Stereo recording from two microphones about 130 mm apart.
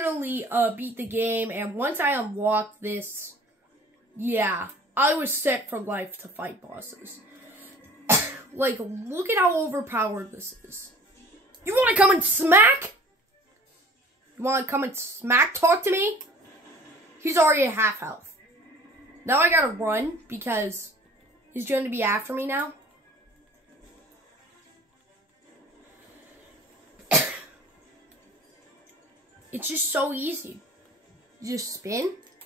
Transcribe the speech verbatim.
finally uh, beat the game, and once I unlocked this, yeah, I was set for life to fight bosses. Like, look at how overpowered this is. You want to come and smack? You want to come and smack talk to me? He's already at half health. Now I gotta run because he's going to be after me now. It's just so easy. You just spin,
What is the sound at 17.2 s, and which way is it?
A woman's voice, 20° right (ahead or behind).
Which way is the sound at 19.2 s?
20° right (ahead or behind).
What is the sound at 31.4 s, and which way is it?
A woman's voice, 25° right (ahead or behind).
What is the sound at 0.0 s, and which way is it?
Speech, 15° right (ahead or behind).